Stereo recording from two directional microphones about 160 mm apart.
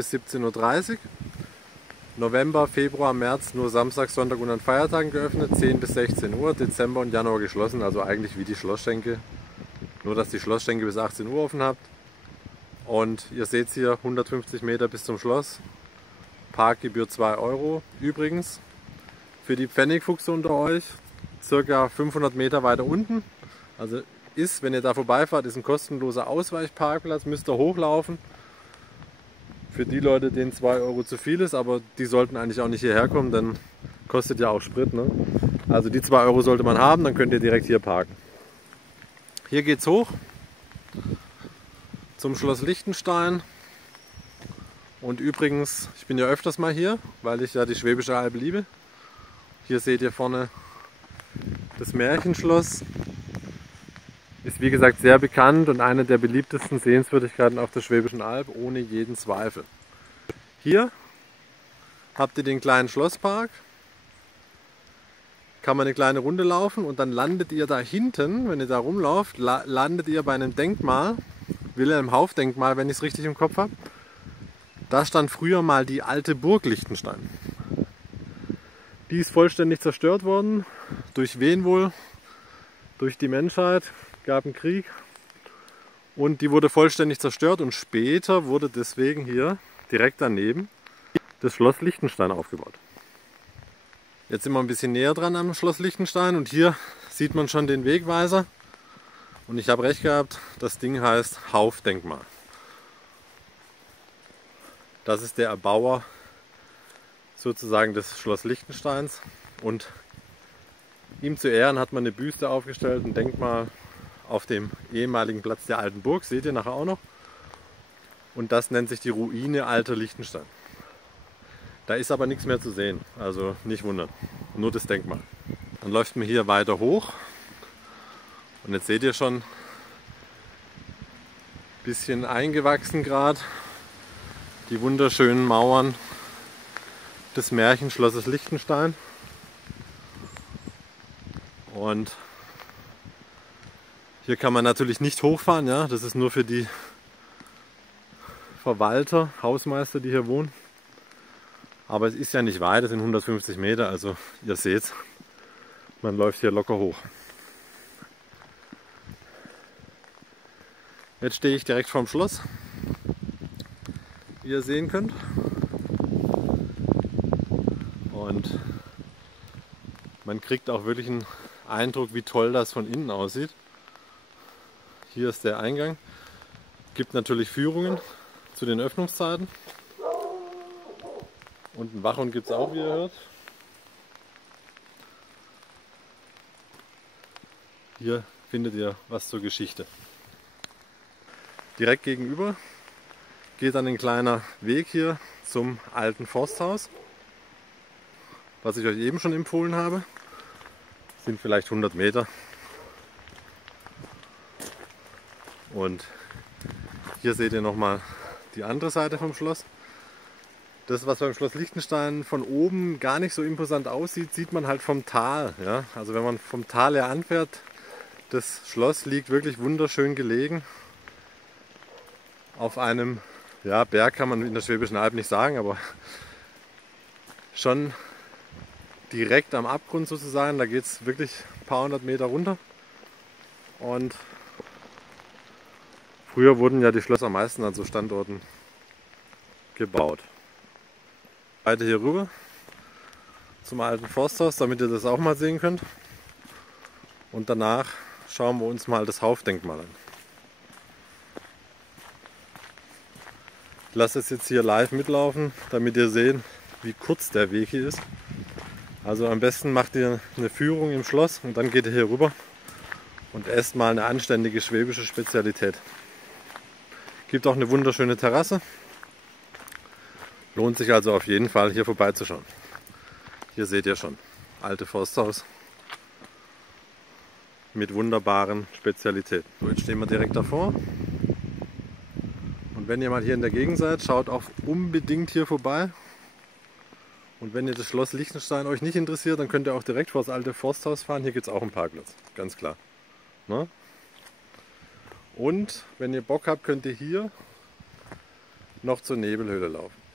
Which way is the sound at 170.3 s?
25° left (ahead or behind).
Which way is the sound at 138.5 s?
10° left (ahead or behind).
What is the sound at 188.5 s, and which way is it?
Speech, 15° left (ahead or behind).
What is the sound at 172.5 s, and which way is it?
Speech, 5° left (ahead or behind).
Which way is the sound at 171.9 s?
25° left (ahead or behind).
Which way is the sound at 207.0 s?
5° right (ahead or behind).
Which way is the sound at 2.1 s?
Centre (ahead or behind).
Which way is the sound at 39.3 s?
5° left (ahead or behind).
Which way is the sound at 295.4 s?
5° right (ahead or behind).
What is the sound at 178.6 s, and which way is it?
Speech, 5° left (ahead or behind).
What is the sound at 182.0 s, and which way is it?
Speech, 20° left (ahead or behind).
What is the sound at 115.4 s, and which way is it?
Speech, centre (ahead or behind).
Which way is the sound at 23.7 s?
Centre (ahead or behind).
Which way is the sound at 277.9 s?
Centre (ahead or behind).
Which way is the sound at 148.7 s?
5° left (ahead or behind).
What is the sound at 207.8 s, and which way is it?
Speech, 5° right (ahead or behind).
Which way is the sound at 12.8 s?
Centre (ahead or behind).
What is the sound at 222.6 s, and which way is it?
Speech, centre (ahead or behind).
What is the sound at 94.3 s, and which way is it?
Speech, centre (ahead or behind).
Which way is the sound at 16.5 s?
Centre (ahead or behind).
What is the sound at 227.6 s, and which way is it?
Speech, 5° right (ahead or behind).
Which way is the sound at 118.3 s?
5° left (ahead or behind).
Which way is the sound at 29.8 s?
5° right (ahead or behind).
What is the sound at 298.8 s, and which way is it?
Speech, 5° right (ahead or behind).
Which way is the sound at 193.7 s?
5° right (ahead or behind).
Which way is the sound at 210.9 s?
5° right (ahead or behind).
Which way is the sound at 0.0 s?
Centre (ahead or behind).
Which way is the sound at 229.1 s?
Centre (ahead or behind).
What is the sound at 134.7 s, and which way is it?
Speech, 5° right (ahead or behind).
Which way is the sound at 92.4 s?
Centre (ahead or behind).